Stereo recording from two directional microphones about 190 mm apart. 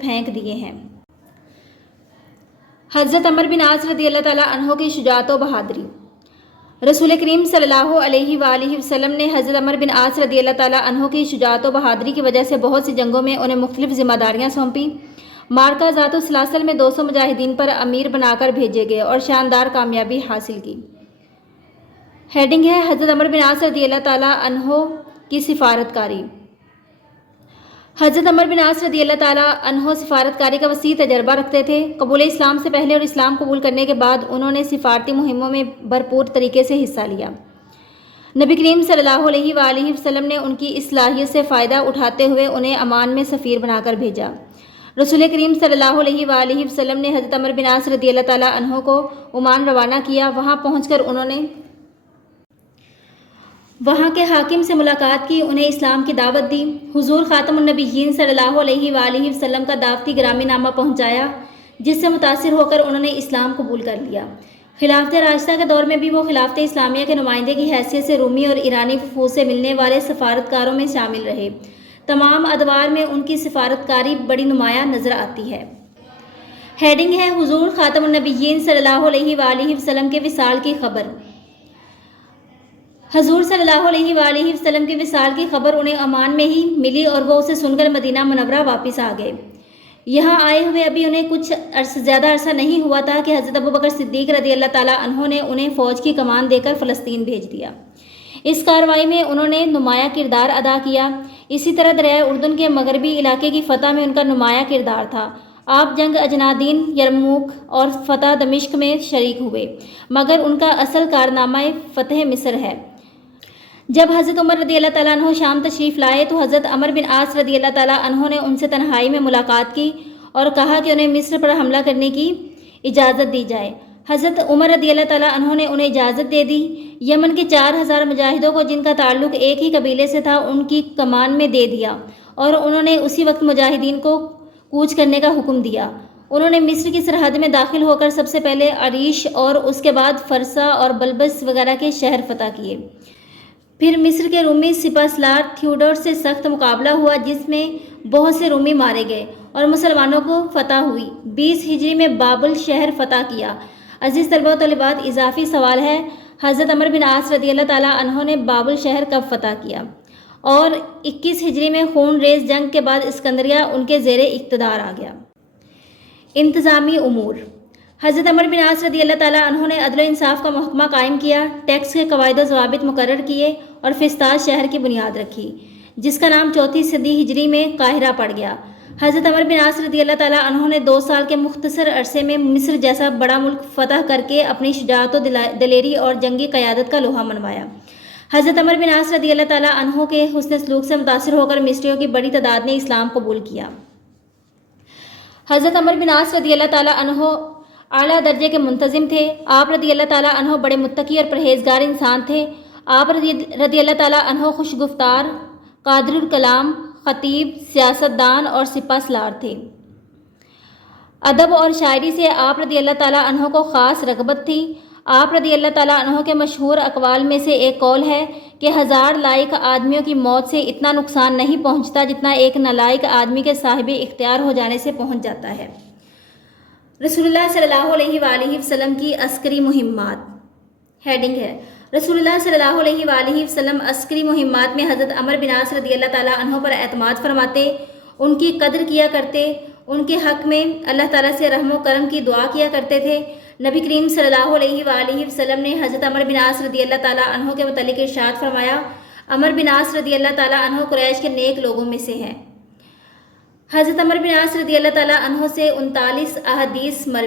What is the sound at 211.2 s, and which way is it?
A woman's voice, 25° left (ahead or behind).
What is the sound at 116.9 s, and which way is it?
A woman's voice, 30° left (ahead or behind).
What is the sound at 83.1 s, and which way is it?
A woman's voice, 30° left (ahead or behind).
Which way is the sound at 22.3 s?
30° left (ahead or behind).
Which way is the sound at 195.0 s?
30° left (ahead or behind).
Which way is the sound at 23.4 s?
30° left (ahead or behind).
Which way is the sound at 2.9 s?
30° left (ahead or behind).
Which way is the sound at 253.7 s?
40° left (ahead or behind).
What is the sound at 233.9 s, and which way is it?
A woman's voice, 45° left (ahead or behind).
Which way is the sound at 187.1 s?
35° left (ahead or behind).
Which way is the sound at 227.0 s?
40° left (ahead or behind).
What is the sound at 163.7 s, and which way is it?
A woman's voice, 30° left (ahead or behind).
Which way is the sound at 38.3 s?
30° left (ahead or behind).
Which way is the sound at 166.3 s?
40° left (ahead or behind).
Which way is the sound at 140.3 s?
30° left (ahead or behind).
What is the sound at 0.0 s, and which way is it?
A woman's voice, 30° left (ahead or behind).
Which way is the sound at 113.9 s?
30° left (ahead or behind).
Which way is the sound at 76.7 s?
35° left (ahead or behind).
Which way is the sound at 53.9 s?
35° left (ahead or behind).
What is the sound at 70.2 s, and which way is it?
A woman's voice, 35° left (ahead or behind).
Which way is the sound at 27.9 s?
30° left (ahead or behind).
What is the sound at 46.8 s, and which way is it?
A woman's voice, 30° left (ahead or behind).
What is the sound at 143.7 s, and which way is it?
A woman's voice, 40° left (ahead or behind).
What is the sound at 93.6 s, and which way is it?
A woman's voice, 35° left (ahead or behind).